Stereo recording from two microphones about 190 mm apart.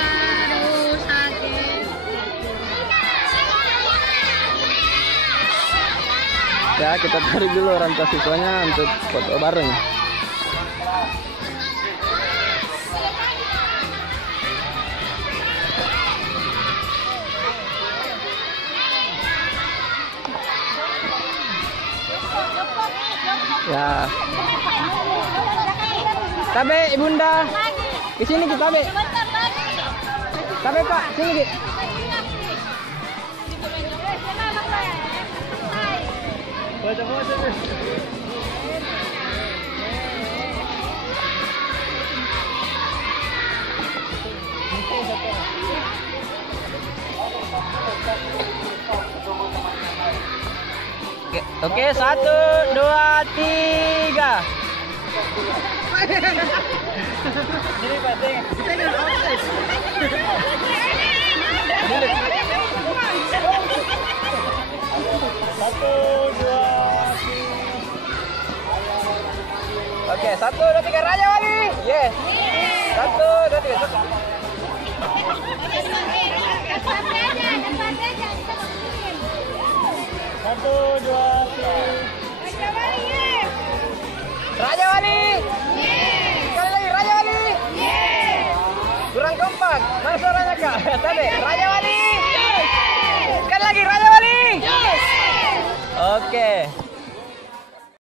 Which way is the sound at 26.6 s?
15° left (ahead or behind).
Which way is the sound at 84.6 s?
15° left (ahead or behind).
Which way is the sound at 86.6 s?
15° left (ahead or behind).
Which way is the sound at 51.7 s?
5° left (ahead or behind).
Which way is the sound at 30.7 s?
15° left (ahead or behind).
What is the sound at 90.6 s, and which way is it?
Chatter, 5° left (ahead or behind).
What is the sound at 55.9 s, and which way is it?
Chatter, 15° right (ahead or behind).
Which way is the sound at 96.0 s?
5° left (ahead or behind).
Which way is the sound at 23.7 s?
Centre (ahead or behind).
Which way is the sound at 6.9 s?
15° left (ahead or behind).